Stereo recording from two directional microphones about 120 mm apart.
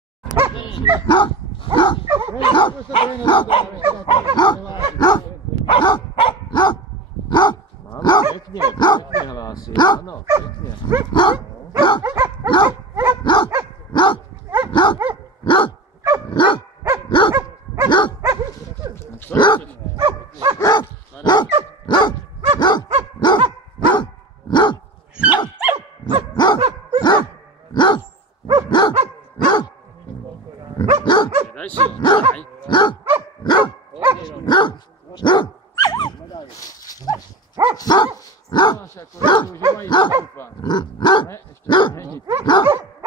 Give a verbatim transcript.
Áno, pekne, pekne hlási, áno, pekne. Daj si, daj. Máš ako, že už mají stúpať. Ne, ešte nie.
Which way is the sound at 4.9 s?
35° left (ahead or behind).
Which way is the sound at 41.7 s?
40° left (ahead or behind).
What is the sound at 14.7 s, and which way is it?
Dog, 40° left (ahead or behind).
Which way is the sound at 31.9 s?
40° left (ahead or behind).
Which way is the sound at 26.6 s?
50° right (ahead or behind).